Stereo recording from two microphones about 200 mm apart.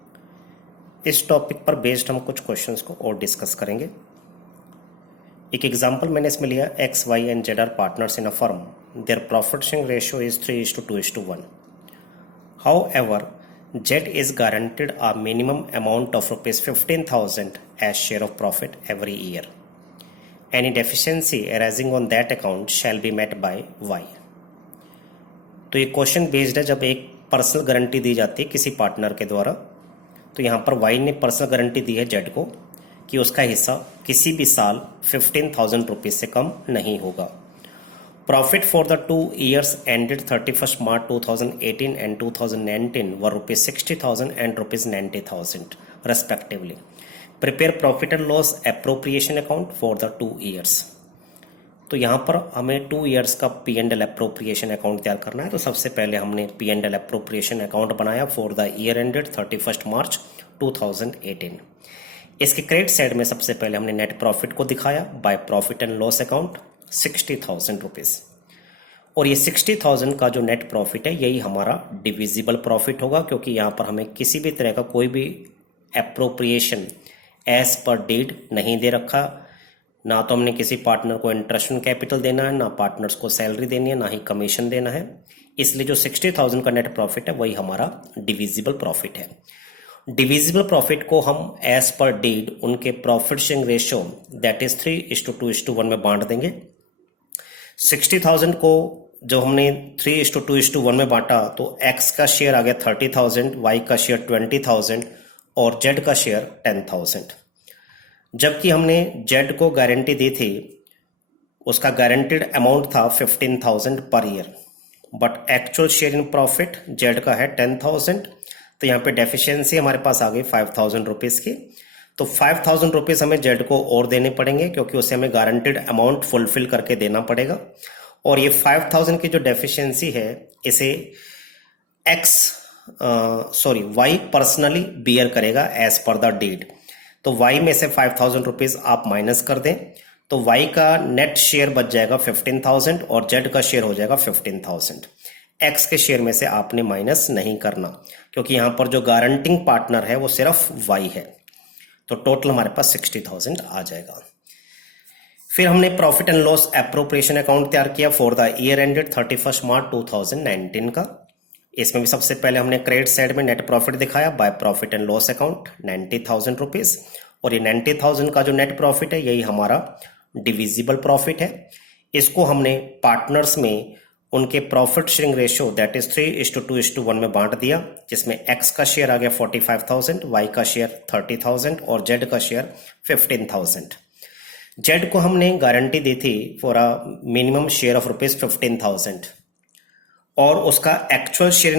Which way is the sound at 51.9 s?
45° left (ahead or behind).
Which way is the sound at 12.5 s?
50° left (ahead or behind).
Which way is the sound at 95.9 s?
45° left (ahead or behind).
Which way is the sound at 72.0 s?
45° left (ahead or behind).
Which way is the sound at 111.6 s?
45° left (ahead or behind).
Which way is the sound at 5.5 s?
45° left (ahead or behind).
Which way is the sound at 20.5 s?
45° left (ahead or behind).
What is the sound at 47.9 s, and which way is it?
Speech, 50° left (ahead or behind).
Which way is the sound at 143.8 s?
50° left (ahead or behind).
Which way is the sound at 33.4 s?
45° left (ahead or behind).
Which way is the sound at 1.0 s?
45° left (ahead or behind).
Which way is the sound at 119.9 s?
45° left (ahead or behind).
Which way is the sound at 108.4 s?
45° left (ahead or behind).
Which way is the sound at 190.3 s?
50° left (ahead or behind).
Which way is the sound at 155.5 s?
50° left (ahead or behind).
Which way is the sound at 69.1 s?
45° left (ahead or behind).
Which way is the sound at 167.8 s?
45° left (ahead or behind).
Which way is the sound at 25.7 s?
45° left (ahead or behind).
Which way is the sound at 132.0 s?
45° left (ahead or behind).